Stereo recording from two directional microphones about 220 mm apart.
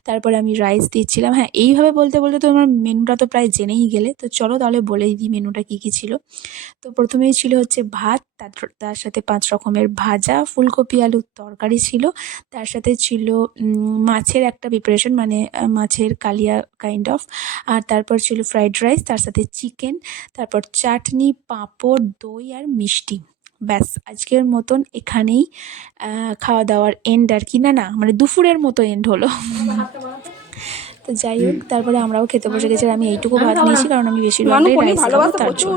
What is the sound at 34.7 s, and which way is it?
A woman's voice, 5° left (ahead or behind).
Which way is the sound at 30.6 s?
30° right (ahead or behind).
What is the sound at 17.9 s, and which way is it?
Speech, 35° right (ahead or behind).